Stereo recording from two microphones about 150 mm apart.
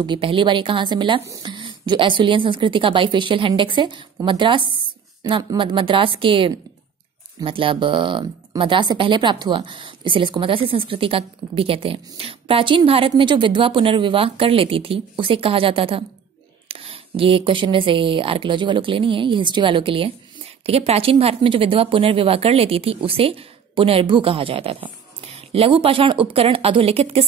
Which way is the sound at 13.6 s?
35° right (ahead or behind).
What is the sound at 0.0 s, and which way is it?
Speech, 35° right (ahead or behind).